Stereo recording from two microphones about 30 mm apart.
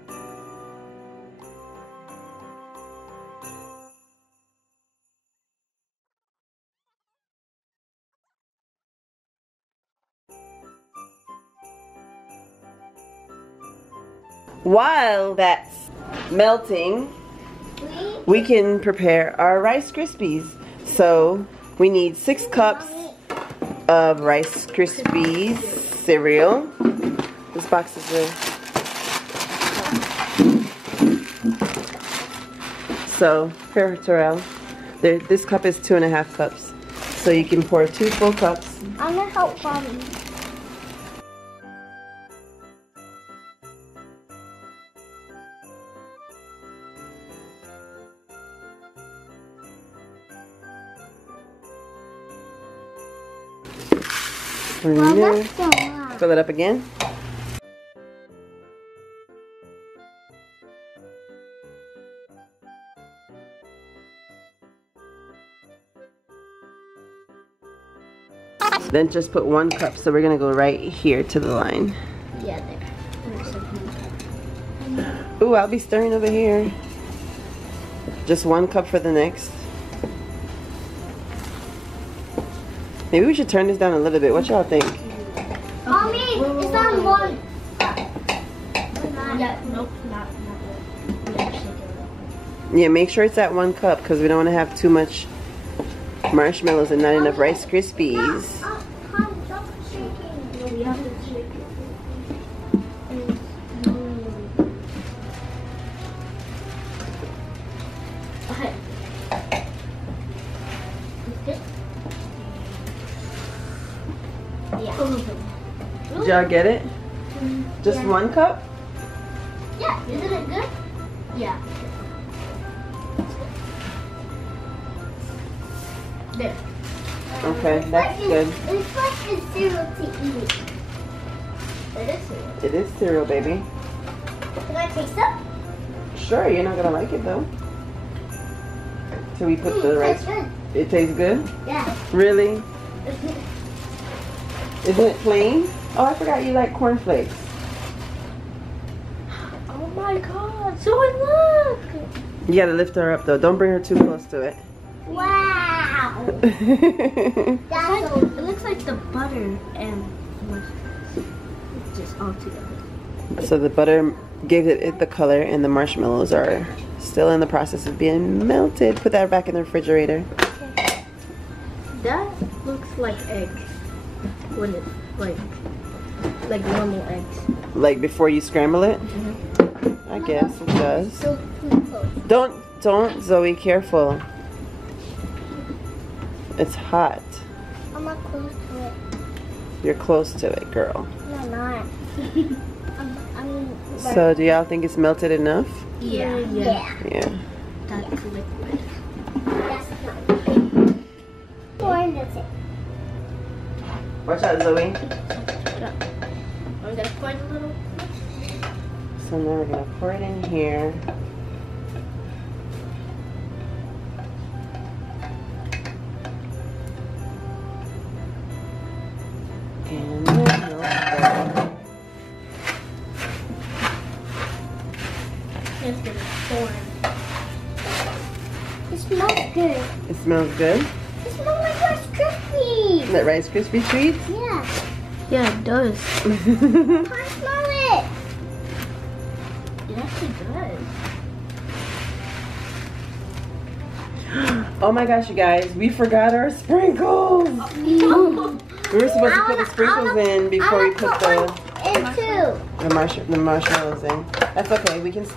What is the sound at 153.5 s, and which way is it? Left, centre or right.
Speech, centre.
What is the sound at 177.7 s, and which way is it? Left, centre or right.
A man's voice, centre.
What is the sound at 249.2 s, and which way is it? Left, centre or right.
A child's voice, centre.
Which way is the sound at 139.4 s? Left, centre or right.
Centre.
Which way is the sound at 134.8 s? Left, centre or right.
Centre.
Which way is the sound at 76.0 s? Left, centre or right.
Centre.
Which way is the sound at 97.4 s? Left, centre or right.
Right.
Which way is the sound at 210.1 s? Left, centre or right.
Centre.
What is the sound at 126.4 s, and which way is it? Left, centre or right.
A child's voice, centre.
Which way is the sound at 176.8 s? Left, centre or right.
Centre.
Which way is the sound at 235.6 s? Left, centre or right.
Centre.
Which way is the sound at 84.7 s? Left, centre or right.
Right.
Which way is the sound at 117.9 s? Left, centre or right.
Centre.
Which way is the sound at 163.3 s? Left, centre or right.
Centre.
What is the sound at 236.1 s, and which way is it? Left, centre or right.
Speech, centre.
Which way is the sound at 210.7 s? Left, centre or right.
Centre.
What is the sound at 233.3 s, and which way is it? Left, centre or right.
Speech, right.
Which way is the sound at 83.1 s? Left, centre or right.
Right.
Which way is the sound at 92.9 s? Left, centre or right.
Right.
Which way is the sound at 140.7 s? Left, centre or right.
Centre.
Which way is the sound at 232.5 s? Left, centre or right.
Right.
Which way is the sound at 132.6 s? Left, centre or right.
Centre.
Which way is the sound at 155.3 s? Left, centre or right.
Centre.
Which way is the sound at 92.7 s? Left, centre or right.
Right.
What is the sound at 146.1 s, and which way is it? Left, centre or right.
Speech, centre.